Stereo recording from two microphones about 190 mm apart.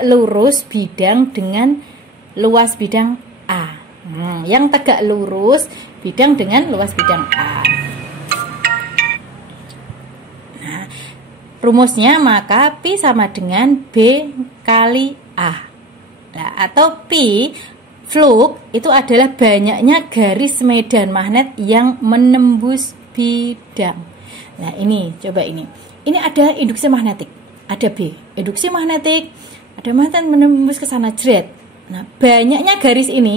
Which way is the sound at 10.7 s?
25° right (ahead or behind).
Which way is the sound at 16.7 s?
25° right (ahead or behind).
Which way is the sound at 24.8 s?
25° right (ahead or behind).